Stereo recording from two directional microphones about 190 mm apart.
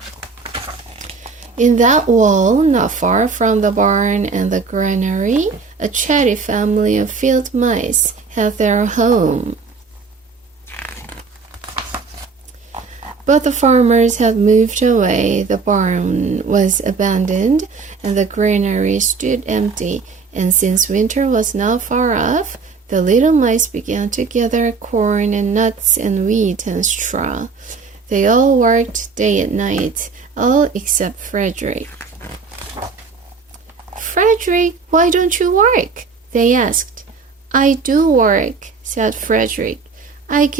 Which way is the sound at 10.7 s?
10° left (ahead or behind).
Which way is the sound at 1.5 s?
40° right (ahead or behind).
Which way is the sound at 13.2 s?
40° right (ahead or behind).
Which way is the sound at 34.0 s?
45° right (ahead or behind).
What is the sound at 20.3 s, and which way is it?
Speech, 40° right (ahead or behind).